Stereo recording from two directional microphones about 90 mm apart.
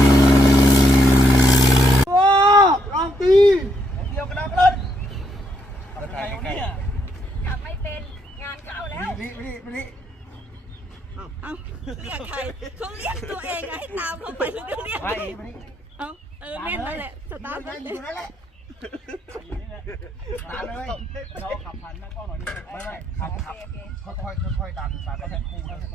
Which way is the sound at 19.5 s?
25° left (ahead or behind).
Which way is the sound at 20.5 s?
15° left (ahead or behind).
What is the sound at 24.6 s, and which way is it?
Speech, 5° left (ahead or behind).